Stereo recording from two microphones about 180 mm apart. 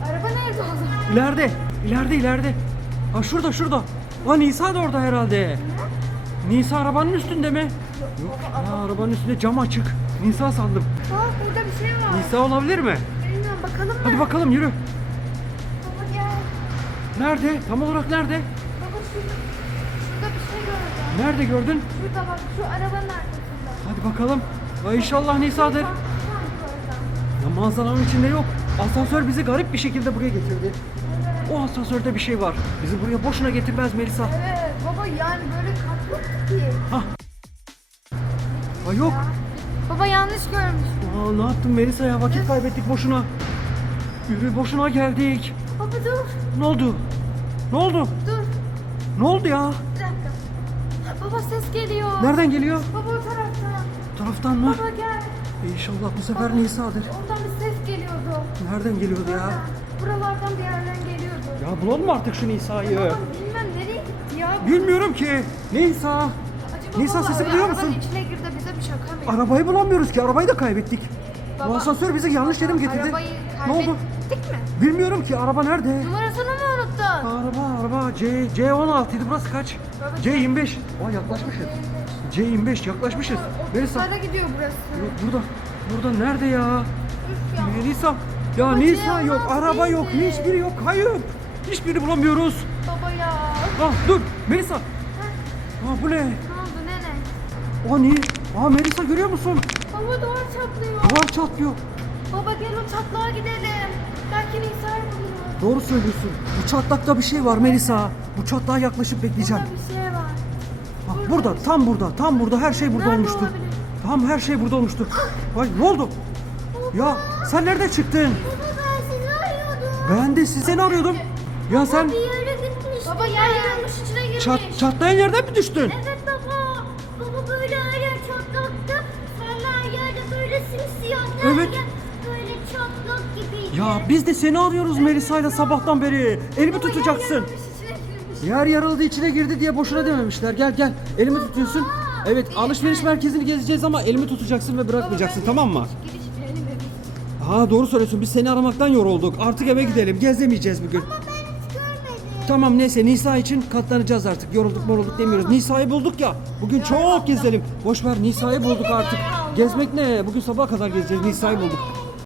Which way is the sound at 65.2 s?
15° right (ahead or behind).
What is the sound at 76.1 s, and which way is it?
Speech, 5° right (ahead or behind).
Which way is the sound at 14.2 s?
Centre (ahead or behind).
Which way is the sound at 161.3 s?
50° right (ahead or behind).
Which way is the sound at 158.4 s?
20° right (ahead or behind).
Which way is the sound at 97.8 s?
15° right (ahead or behind).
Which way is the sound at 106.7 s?
25° right (ahead or behind).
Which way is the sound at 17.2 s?
Centre (ahead or behind).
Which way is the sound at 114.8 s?
20° right (ahead or behind).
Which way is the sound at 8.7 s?
5° right (ahead or behind).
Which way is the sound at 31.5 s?
Centre (ahead or behind).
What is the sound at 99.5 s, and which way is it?
Speech, centre (ahead or behind).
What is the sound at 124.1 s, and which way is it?
A woman's voice, centre (ahead or behind).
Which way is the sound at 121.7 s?
Centre (ahead or behind).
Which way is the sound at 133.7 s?
Centre (ahead or behind).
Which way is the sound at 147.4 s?
40° right (ahead or behind).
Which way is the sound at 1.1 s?
Centre (ahead or behind).